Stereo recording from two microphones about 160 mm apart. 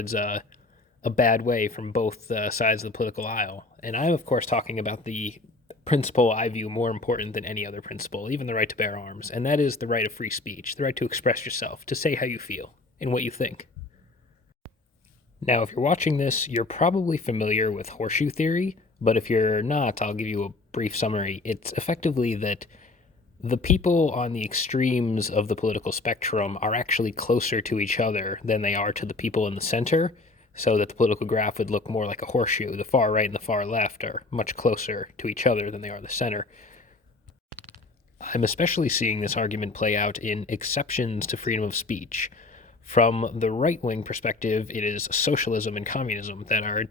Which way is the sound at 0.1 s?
55° left (ahead or behind).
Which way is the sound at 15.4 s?
50° left (ahead or behind).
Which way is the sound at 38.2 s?
55° left (ahead or behind).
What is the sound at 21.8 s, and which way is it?
Speech, 55° left (ahead or behind).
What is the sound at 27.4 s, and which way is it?
Speech, 50° left (ahead or behind).